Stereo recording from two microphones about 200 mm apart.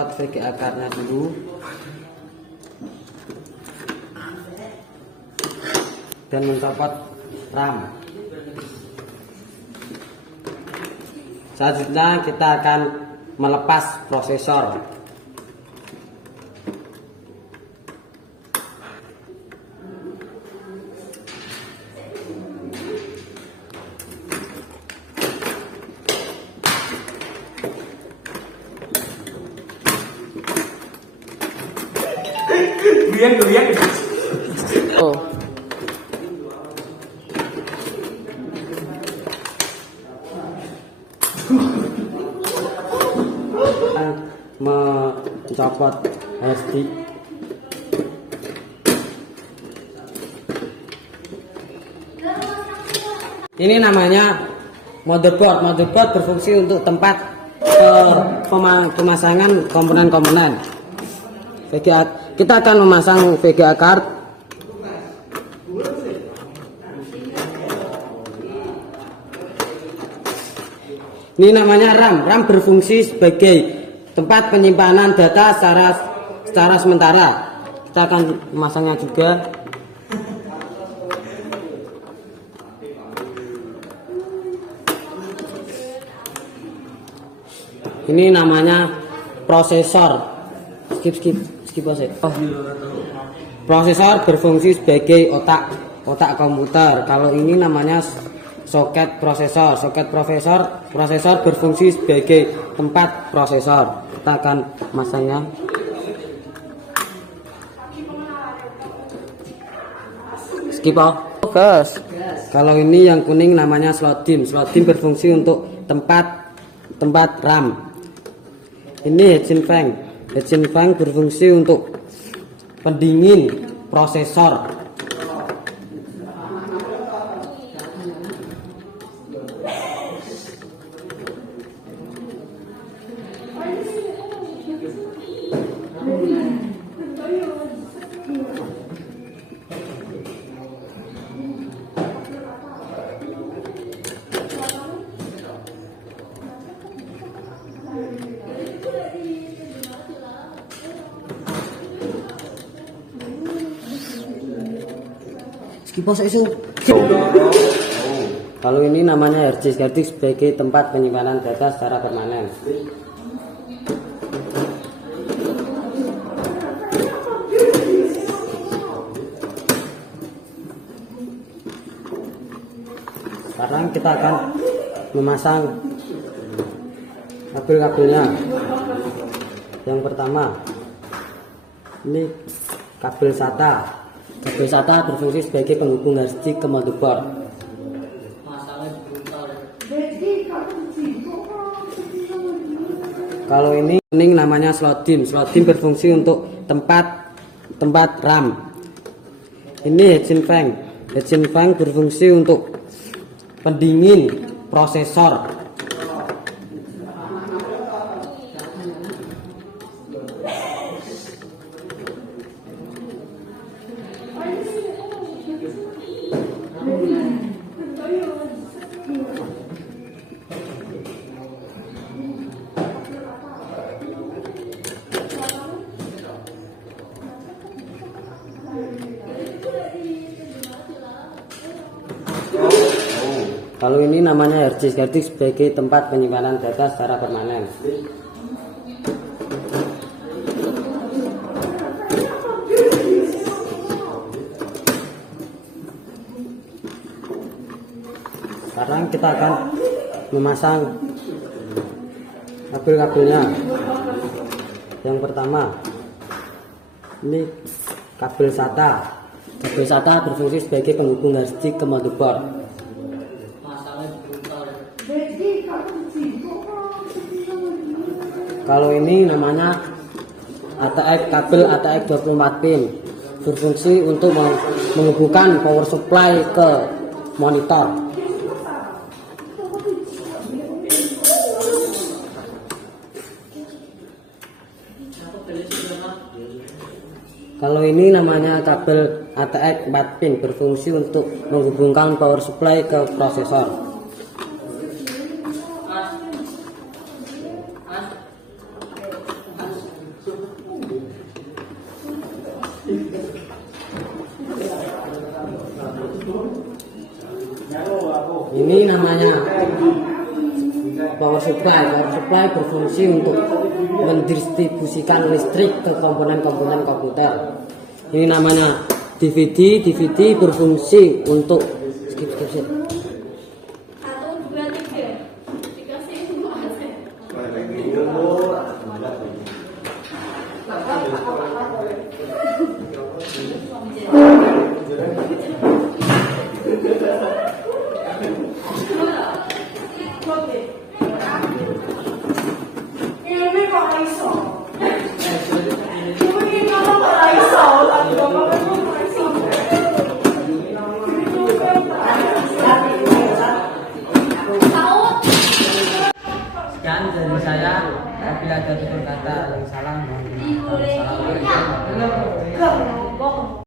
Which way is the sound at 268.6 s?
40° left (ahead or behind).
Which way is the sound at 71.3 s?
40° left (ahead or behind).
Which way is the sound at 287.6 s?
40° left (ahead or behind).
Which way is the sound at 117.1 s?
30° left (ahead or behind).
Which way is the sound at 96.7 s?
35° left (ahead or behind).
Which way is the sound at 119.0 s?
40° left (ahead or behind).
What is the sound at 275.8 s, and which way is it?
A man's voice, 25° left (ahead or behind).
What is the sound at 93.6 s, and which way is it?
Speech, 35° left (ahead or behind).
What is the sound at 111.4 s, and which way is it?
Music, 15° right (ahead or behind).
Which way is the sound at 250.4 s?
35° left (ahead or behind).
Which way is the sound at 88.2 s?
35° left (ahead or behind).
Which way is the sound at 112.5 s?
50° left (ahead or behind).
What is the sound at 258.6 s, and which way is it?
Speech, 35° left (ahead or behind).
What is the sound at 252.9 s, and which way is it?
Speech, 35° left (ahead or behind).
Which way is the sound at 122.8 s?
45° left (ahead or behind).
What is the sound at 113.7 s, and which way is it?
Speech, 50° left (ahead or behind).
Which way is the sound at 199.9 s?
45° left (ahead or behind).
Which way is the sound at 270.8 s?
25° left (ahead or behind).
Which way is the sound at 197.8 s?
30° left (ahead or behind).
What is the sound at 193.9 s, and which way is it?
Speech, 45° left (ahead or behind).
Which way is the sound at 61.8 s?
30° left (ahead or behind).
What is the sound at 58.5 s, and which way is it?
Speech, 30° left (ahead or behind).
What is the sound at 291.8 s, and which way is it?
A man's voice, 25° left (ahead or behind).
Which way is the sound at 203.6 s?
50° left (ahead or behind).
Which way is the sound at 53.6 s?
55° left (ahead or behind).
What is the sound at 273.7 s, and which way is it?
A man's voice, 25° left (ahead or behind).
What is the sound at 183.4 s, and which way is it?
A man's voice, 35° left (ahead or behind).